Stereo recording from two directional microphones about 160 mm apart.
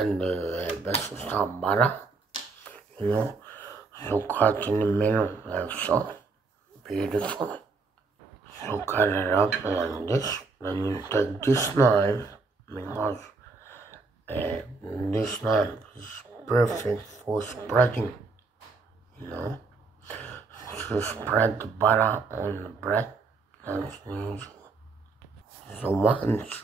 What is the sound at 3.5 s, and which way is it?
Speech, 15° left (ahead or behind).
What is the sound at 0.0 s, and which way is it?
Speech, 10° left (ahead or behind).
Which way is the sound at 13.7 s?
15° left (ahead or behind).